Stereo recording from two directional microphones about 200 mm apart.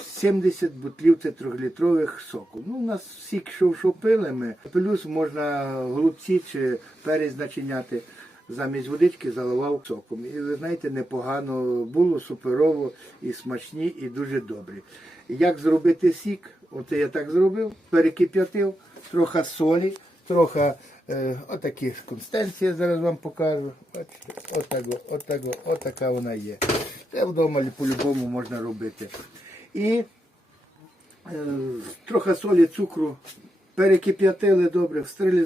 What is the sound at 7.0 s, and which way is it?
Speech, 5° left (ahead or behind).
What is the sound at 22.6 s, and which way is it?
Speech, 5° left (ahead or behind).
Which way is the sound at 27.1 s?
40° left (ahead or behind).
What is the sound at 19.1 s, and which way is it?
Speech, 20° left (ahead or behind).